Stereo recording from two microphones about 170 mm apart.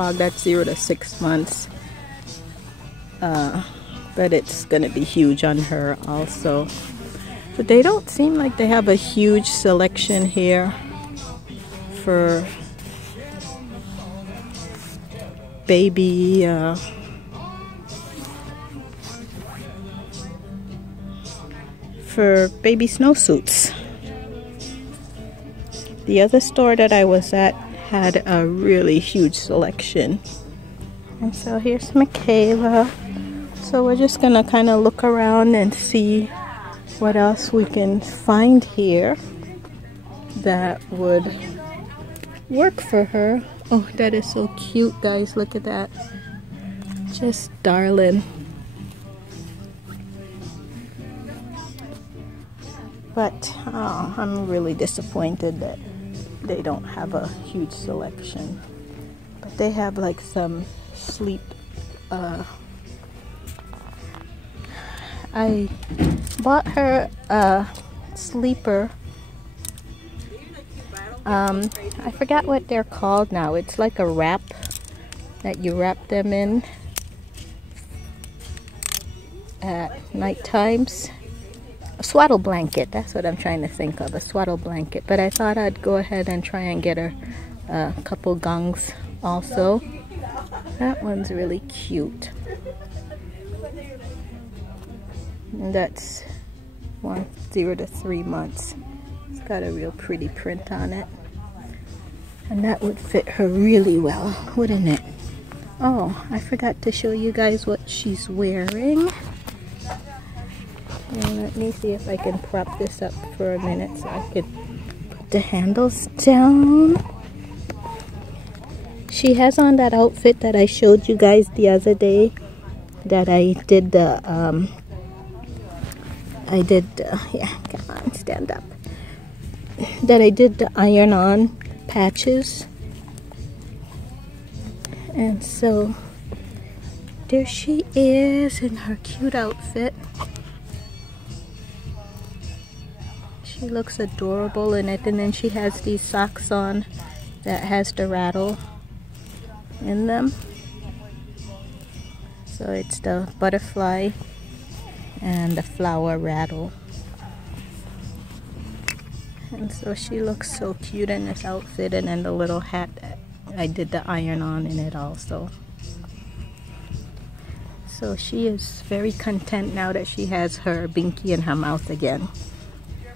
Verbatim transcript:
Uh, that's zero to six months. Uh, but it's gonna be huge on her also. But they don't seem like they have a huge selection here for baby uh, for baby snowsuits. The other store that I was at had a really huge selection. And so here's Michaela. So we're just gonna kind of look around and see what else we can find here that would work for her. Oh, that is so cute, guys. Look at that. Just darling. But oh, I'm really disappointed that they don't have a huge selection. But they have like some sleep uh, I bought her a sleeper. Um, I forgot what they're called now. It's like a wrap that you wrap them in at night times. A swaddle blanket, that's what I'm trying to think of, a swaddle blanket. But I thought I'd go ahead and try and get her a couple gongs also. That one's really cute. And that's one zero to three months. It's got a real pretty print on it. And that would fit her really well, wouldn't it? Oh, I forgot to show you guys what she's wearing. And let me see if I can prop this up for a minute so I can put the handles down. She has on that outfit that I showed you guys the other day, that I did the, um, I did, uh, yeah, come on, stand up. That I did the iron-on patches. And so, there she is in her cute outfit. She looks adorable in it, and then she has these socks on that has the rattle in them. So it's the butterfly and the flower rattle. And so she looks so cute in this outfit, and then the little hat that I did the iron on in it also. So she is very content now that she has her binky in her mouth again.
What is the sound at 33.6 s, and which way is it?
A woman's voice, 20° left (ahead or behind).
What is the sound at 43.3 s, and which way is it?
A woman's voice, 55° right (ahead or behind).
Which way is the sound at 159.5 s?
5° left (ahead or behind).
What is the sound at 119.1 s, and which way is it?
A woman's voice, 25° left (ahead or behind).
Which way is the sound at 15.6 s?
40° left (ahead or behind).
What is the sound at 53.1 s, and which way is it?
A woman's voice, 20° left (ahead or behind).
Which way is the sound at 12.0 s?
45° left (ahead or behind).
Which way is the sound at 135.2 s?
25° left (ahead or behind).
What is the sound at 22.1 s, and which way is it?
A woman's voice, 40° left (ahead or behind).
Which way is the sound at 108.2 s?
15° right (ahead or behind).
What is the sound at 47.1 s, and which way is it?
A woman's voice, 40° right (ahead or behind).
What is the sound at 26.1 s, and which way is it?
A woman's voice, 45° left (ahead or behind).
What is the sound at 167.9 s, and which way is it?
Speech, 5° left (ahead or behind).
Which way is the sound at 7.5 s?
30° left (ahead or behind).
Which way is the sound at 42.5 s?
50° right (ahead or behind).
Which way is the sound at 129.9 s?
25° left (ahead or behind).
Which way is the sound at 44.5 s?
30° right (ahead or behind).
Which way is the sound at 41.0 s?
25° right (ahead or behind).